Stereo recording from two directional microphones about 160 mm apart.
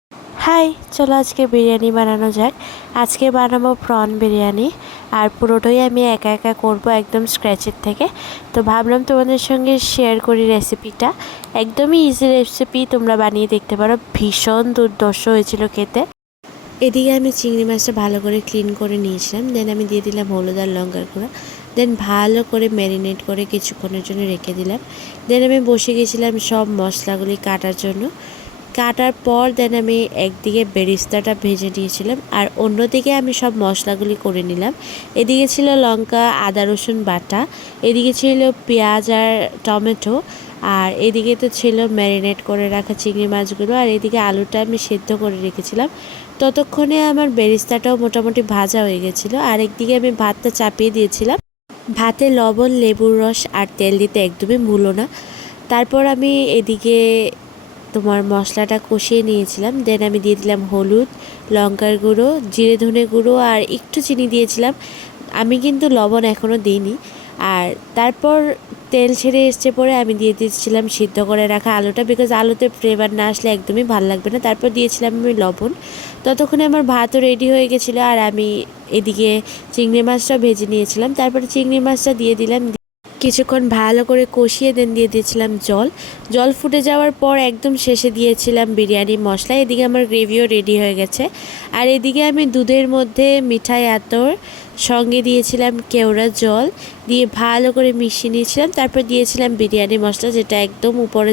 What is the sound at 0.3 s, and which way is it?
Speech, 40° left (ahead or behind).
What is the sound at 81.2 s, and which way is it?
Speech, 30° left (ahead or behind).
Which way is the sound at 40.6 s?
35° left (ahead or behind).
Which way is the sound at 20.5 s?
40° left (ahead or behind).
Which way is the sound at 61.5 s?
40° left (ahead or behind).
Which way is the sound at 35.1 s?
35° left (ahead or behind).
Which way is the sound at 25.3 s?
35° left (ahead or behind).